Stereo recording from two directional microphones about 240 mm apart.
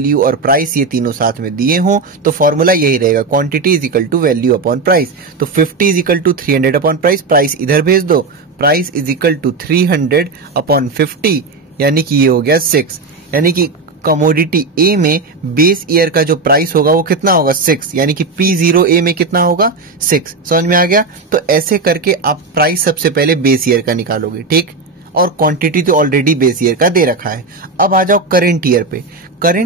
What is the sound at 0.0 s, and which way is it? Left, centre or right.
Speech, right.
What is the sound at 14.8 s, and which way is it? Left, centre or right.
Speech, right.